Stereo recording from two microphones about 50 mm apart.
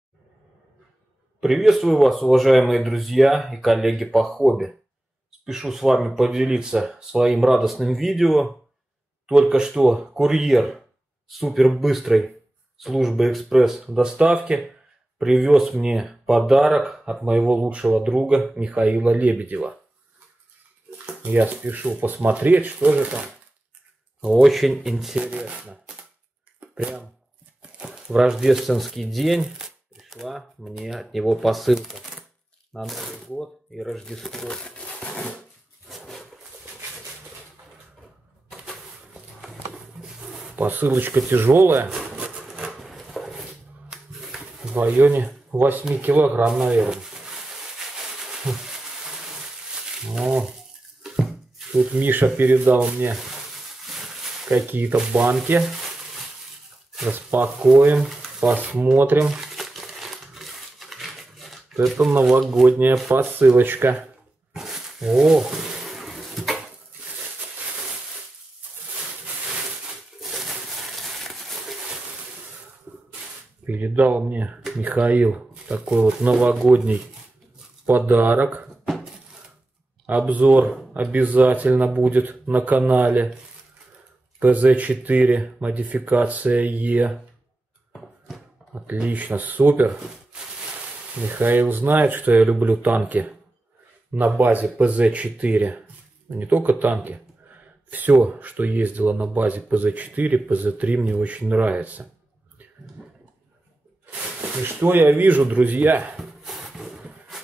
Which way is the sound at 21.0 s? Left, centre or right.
Right.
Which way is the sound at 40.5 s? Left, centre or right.
Right.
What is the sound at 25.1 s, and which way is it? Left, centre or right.
Speech, right.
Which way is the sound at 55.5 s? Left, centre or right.
Right.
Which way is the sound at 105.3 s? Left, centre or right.
Right.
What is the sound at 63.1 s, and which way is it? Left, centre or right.
Speech, right.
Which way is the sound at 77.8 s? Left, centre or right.
Right.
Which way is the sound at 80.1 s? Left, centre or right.
Right.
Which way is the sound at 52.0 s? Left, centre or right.
Right.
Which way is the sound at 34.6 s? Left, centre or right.
Left.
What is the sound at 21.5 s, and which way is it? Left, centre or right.
Speech, right.